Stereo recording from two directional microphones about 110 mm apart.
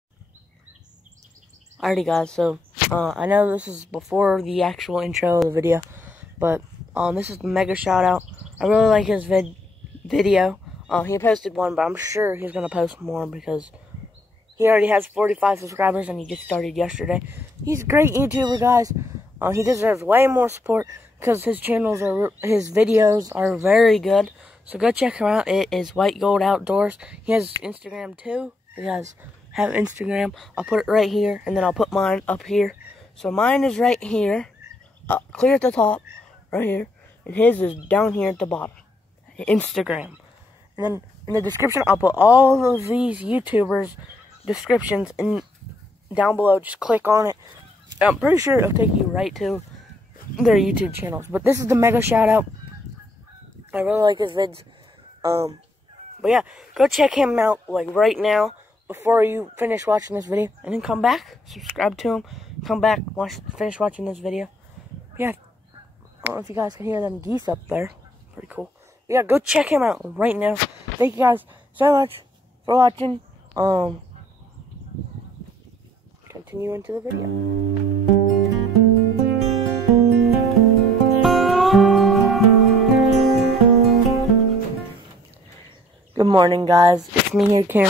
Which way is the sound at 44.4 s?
5° right (ahead or behind).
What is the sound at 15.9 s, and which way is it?
Speech, 10° right (ahead or behind).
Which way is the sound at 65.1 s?
20° right (ahead or behind).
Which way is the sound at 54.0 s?
40° right (ahead or behind).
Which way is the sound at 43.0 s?
10° right (ahead or behind).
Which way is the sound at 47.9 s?
10° right (ahead or behind).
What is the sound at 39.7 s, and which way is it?
Speech, 5° right (ahead or behind).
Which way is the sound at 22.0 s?
20° right (ahead or behind).